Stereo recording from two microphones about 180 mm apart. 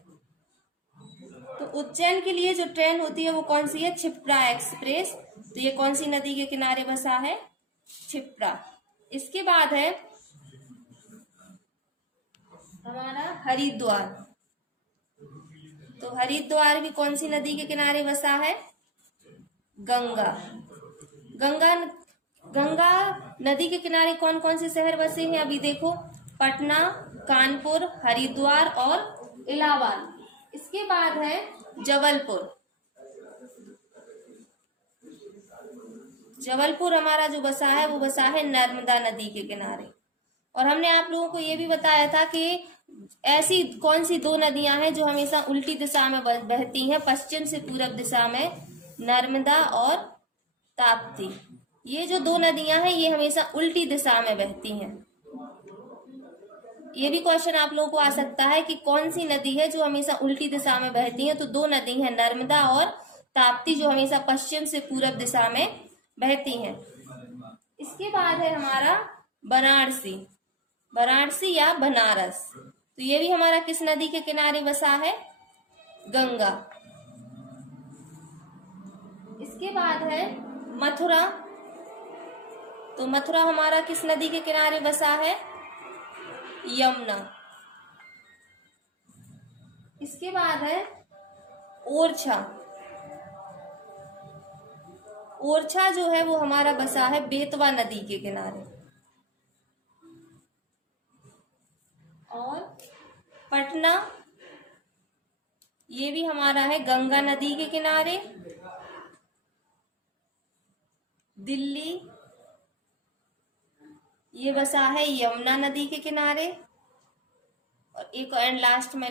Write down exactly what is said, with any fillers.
तो उज्जैन के लिए जो ट्रेन होती है वो कौन सी है? क्षिप्रा एक्सप्रेस। तो ये कौन सी नदी के किनारे बसा है? क्षिप्रा। इसके बाद है हमारा हरिद्वार। तो हरिद्वार भी कौन सी नदी के किनारे बसा है? गंगा। गंगा गंगा नदी के किनारे कौन कौन से शहर बसे हैं? अभी देखो, पटना, कानपुर, हरिद्वार और इलाहाबाद। इसके बाद है जबलपुर। जबलपुर हमारा जो बसा है वो बसा है नर्मदा नदी के किनारे। और हमने आप लोगों को ये भी बताया था कि ऐसी कौन सी दो नदियां हैं जो हमेशा उल्टी दिशा में बहती हैं, पश्चिम से पूरब दिशा में, नर्मदा और ताप्ती। ये जो दो नदियां हैं ये हमेशा उल्टी दिशा में बहती हैं। ये भी क्वेश्चन आप लोगों को आ सकता है कि कौन सी नदी है जो हमेशा उल्टी दिशा में बहती है? तो दो नदी हैं, नर्मदा और ताप्ती, जो हमेशा पश्चिम से पूरब दिशा में बहती हैं। इसके बाद है हमारा वाराणसी। वाराणसी या बनारस। तो ये भी हमारा किस नदी के किनारे बसा है? गंगा। इसके बाद है मथुरा। तो मथुरा हमारा किस नदी के किनारे बसा है? यमुना। इसके बाद है ओरछा। ओरछा जो है वो हमारा बसा है बेतवा नदी के किनारे। और पटना, ये भी हमारा है गंगा नदी के किनारे। दिल्ली, ये बसा है यमुना नदी के किनारे। और एक एंड लास्ट में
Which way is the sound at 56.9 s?
40° right (ahead or behind).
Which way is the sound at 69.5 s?
40° right (ahead or behind).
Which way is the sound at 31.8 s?
45° right (ahead or behind).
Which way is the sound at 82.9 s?
35° right (ahead or behind).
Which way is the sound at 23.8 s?
45° right (ahead or behind).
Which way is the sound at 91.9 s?
35° right (ahead or behind).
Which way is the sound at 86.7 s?
35° right (ahead or behind).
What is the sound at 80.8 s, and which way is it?
A woman's voice, 35° right (ahead or behind).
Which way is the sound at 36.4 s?
40° right (ahead or behind).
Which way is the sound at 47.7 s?
45° right (ahead or behind).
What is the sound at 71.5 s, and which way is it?
A woman's voice, 35° right (ahead or behind).